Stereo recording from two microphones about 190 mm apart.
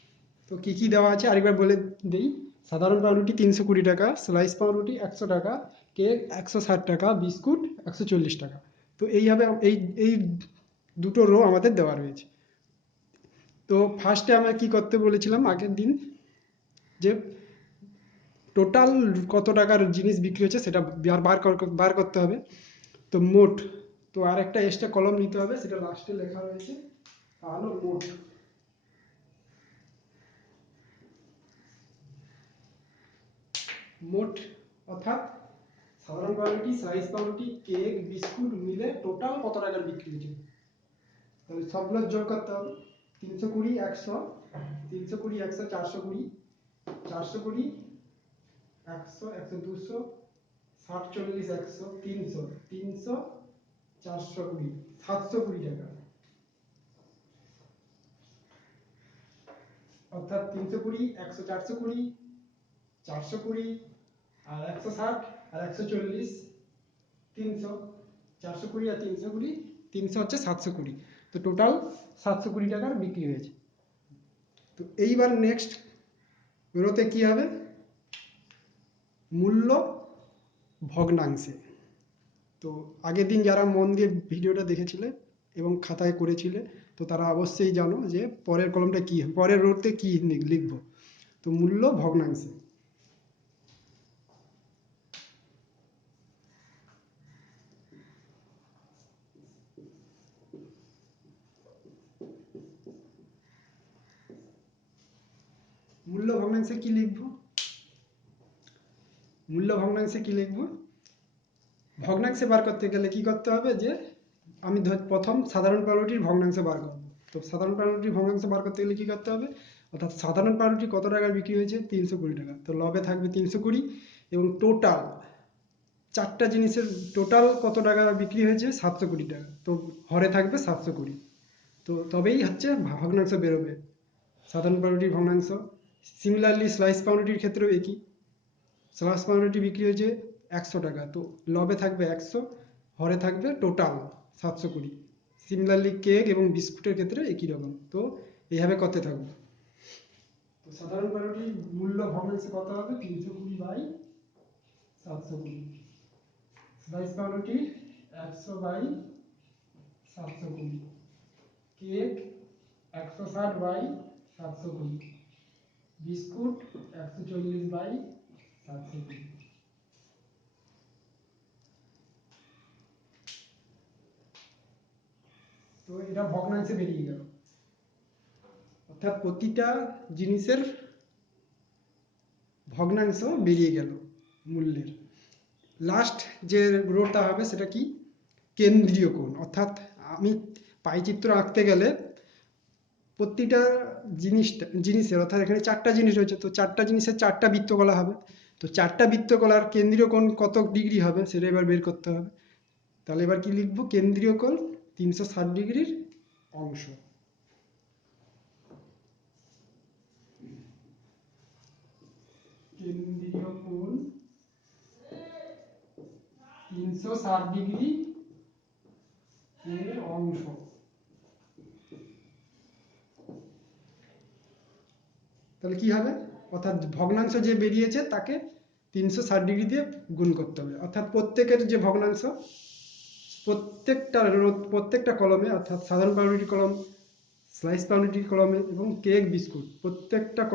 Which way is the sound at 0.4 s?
55° left (ahead or behind).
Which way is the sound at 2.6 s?
30° left (ahead or behind).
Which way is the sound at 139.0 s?
60° left (ahead or behind).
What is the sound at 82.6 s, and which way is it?
A man's voice, 40° left (ahead or behind).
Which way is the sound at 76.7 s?
50° left (ahead or behind).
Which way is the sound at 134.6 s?
60° left (ahead or behind).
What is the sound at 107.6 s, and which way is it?
Finger snapping, 45° left (ahead or behind).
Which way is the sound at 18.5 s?
50° left (ahead or behind).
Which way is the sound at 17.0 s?
45° left (ahead or behind).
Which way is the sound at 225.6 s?
60° left (ahead or behind).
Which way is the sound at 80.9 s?
45° left (ahead or behind).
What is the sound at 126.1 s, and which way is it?
Speech, 55° left (ahead or behind).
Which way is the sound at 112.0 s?
60° left (ahead or behind).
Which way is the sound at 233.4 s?
60° left (ahead or behind).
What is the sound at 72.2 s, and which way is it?
Speech, 15° left (ahead or behind).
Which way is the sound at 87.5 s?
40° left (ahead or behind).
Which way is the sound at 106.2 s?
60° left (ahead or behind).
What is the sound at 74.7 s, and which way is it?
A man's voice, 50° left (ahead or behind).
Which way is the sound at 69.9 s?
40° left (ahead or behind).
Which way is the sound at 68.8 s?
15° left (ahead or behind).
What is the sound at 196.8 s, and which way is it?
Speech, 55° left (ahead or behind).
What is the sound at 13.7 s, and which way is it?
Speech, 50° left (ahead or behind).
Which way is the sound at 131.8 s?
60° left (ahead or behind).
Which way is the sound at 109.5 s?
60° left (ahead or behind).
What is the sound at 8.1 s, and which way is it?
Speech, 40° left (ahead or behind).